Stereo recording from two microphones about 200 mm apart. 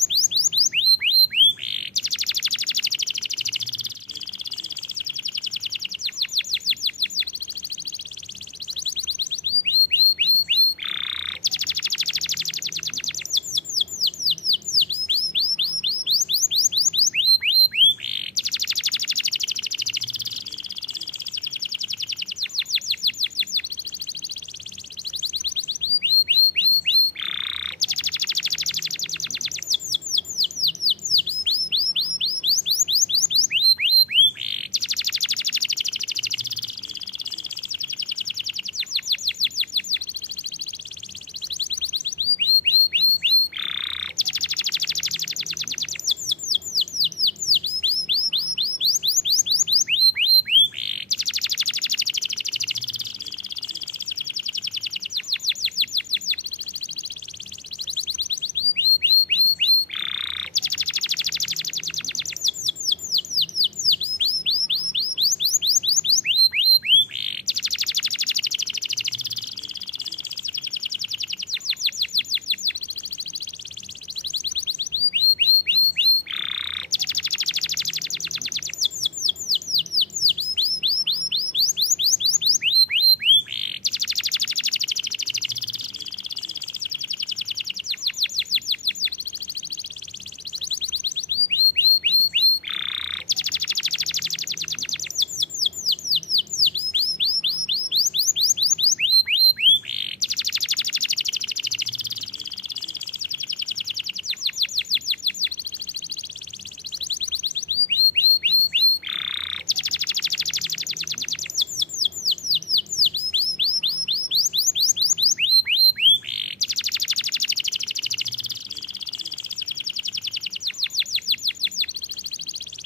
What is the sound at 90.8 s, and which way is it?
Bird, 10° left (ahead or behind).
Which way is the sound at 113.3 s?
5° left (ahead or behind).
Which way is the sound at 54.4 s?
5° left (ahead or behind).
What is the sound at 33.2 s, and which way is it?
Chirp tone, centre (ahead or behind).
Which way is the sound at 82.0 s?
5° left (ahead or behind).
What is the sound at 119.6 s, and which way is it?
Chirp, 5° left (ahead or behind).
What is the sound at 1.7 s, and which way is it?
Chirp, centre (ahead or behind).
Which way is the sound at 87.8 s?
Centre (ahead or behind).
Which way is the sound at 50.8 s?
5° right (ahead or behind).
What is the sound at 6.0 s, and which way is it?
Chirp, centre (ahead or behind).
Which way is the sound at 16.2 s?
Centre (ahead or behind).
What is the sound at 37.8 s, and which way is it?
Chirp, 5° left (ahead or behind).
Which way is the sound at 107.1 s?
5° left (ahead or behind).